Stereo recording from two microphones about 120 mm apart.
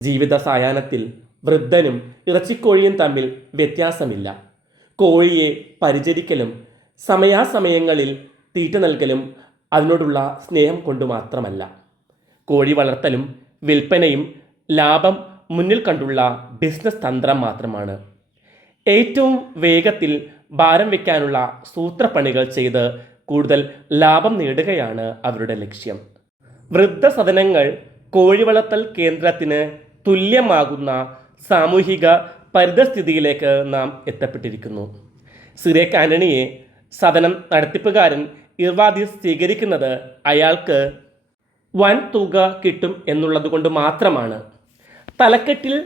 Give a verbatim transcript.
ജീവിത സായാഹ്നത്തിൽ വൃദ്ധനും ഇറച്ചിക്കോഴിയും തമ്മിൽ വ്യത്യാസമില്ല. കോഴിയെ പരിചരിക്കലും സമയാസമയങ്ങളിൽ തീറ്റ നൽകലും അതിനോടുള്ള സ്നേഹം കൊണ്ട് മാത്രമല്ല. കോഴി വളർത്തലും വിൽപ്പനയും ലാഭം മുന്നിൽ കണ്ടുള്ള ബിസിനസ് തന്ത്രം മാത്രമാണ്. ഏറ്റവും വേഗത്തിൽ ഭാരം വയ്ക്കാനുള്ള സൂത്രപ്പണികൾ ചെയ്ത് കൂടുതൽ ലാഭം നേടുകയാണ് അവരുടെ ലക്ഷ്യം. വൃദ്ധസദനങ്ങൾ കോഴി വളർത്തൽ കേന്ദ്രത്തിന് തുല്യമാകുന്ന സാമൂഹിക പരിതസ്ഥിതിയിലേക്ക് നാം എത്തപ്പെട്ടിരിക്കുന്നു. സിറിയക് ആന്റണിയെ സദനം നടത്തിപ്പുകാരൻ ഇർവാദീസ് സ്വീകരിക്കുന്നത് അയാൾക്ക് വൻ തുക കിട്ടും എന്നുള്ളത് കൊണ്ട് മാത്രമാണ്. തലക്കെട്ടിൽ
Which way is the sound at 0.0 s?
25° right (ahead or behind).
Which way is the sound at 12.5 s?
20° right (ahead or behind).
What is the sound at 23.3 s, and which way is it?
Speech, 20° right (ahead or behind).